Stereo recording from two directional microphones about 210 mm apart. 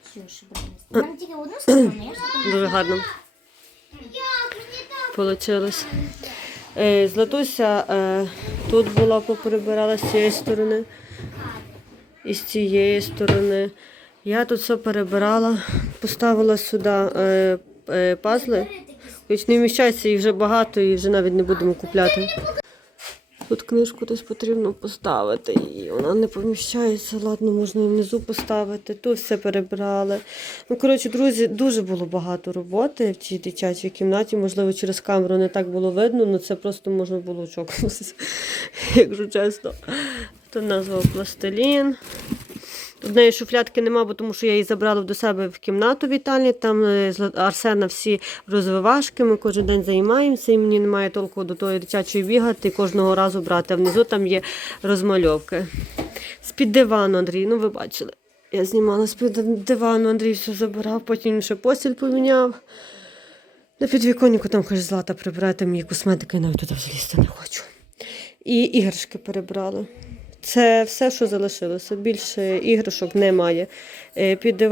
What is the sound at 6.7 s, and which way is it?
Speech, 5° right (ahead or behind).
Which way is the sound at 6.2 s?
15° right (ahead or behind).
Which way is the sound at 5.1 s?
Centre (ahead or behind).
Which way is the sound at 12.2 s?
5° right (ahead or behind).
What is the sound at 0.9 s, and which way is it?
Speech, 5° right (ahead or behind).